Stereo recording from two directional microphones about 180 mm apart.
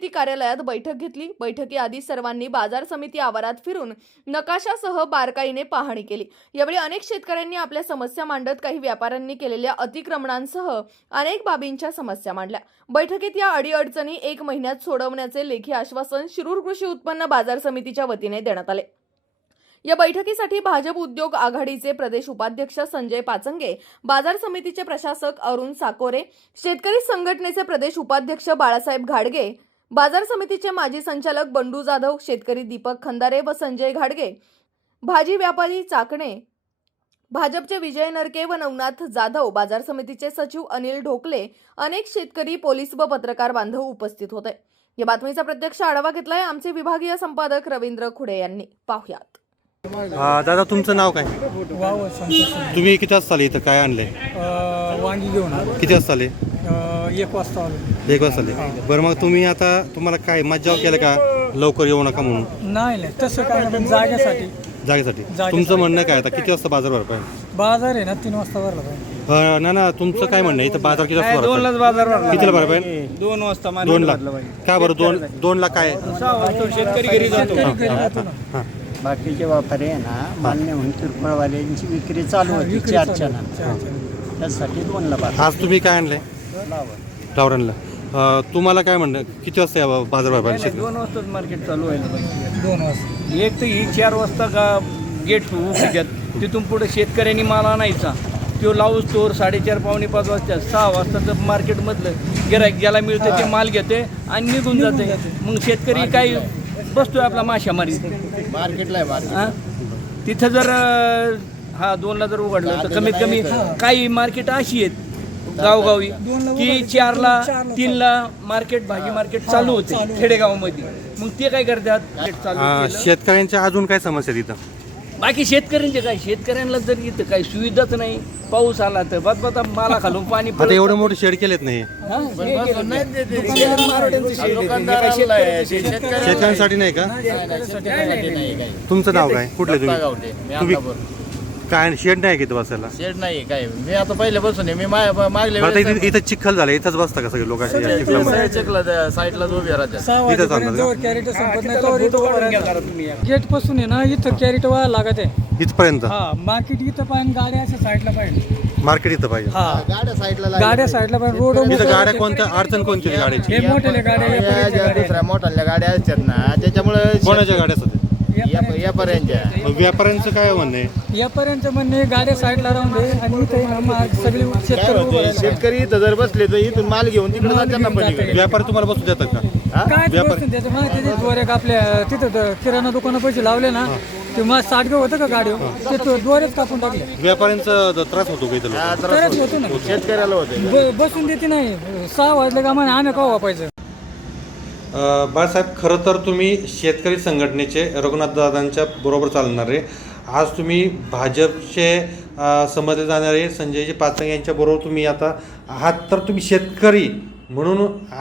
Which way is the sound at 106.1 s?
5° left (ahead or behind).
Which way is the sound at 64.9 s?
45° left (ahead or behind).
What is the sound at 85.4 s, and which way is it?
Speech, 25° left (ahead or behind).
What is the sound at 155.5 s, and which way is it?
Speech, 20° left (ahead or behind).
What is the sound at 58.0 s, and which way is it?
Speech, 55° left (ahead or behind).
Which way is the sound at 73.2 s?
45° right (ahead or behind).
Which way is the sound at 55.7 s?
50° left (ahead or behind).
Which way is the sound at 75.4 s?
25° left (ahead or behind).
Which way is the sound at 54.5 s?
5° left (ahead or behind).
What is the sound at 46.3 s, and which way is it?
A woman's voice, 15° right (ahead or behind).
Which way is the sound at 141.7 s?
10° right (ahead or behind).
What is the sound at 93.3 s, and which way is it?
Speech, 10° left (ahead or behind).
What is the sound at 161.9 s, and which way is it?
Speech, 30° left (ahead or behind).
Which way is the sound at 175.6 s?
Centre (ahead or behind).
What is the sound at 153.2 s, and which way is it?
Speech, centre (ahead or behind).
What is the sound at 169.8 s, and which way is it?
Speech, 45° left (ahead or behind).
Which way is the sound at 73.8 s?
45° left (ahead or behind).